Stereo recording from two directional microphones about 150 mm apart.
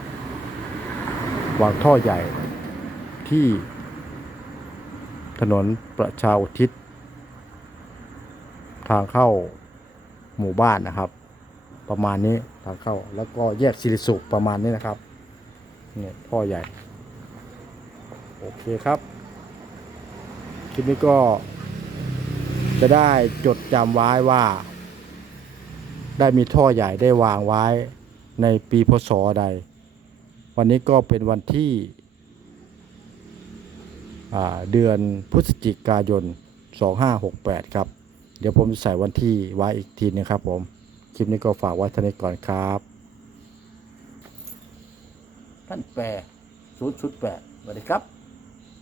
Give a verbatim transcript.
วางท่อใหญ่ที่ถนนประชาอุทิศทางเข้าหมู่บ้านนะครับประมาณนี้ทางเข้าแล้วก็แยกสิริสุขประมาณนี้นะครับเนี่ยท่อใหญ่โอเคครับคลิปนี้ก็จะได้จดจำไว้ว่าได้มีท่อใหญ่ได้วางไว้ในปีพศใดวันนี้ก็เป็นวันที่เดือนพฤศจิกายนสองห้าหกแปดครับเดี๋ยวผมจะใส่วันที่ไว้อีกทีนึงครับผมคลิปนี้ก็ฝากไว้เท่านี้ก่อนครับท่านแปรศูนย์ ศูนย์ แปดสวัสดีครับ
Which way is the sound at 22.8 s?
50° right (ahead or behind).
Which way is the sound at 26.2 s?
25° right (ahead or behind).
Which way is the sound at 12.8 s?
35° left (ahead or behind).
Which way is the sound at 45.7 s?
15° left (ahead or behind).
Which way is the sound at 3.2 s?
15° left (ahead or behind).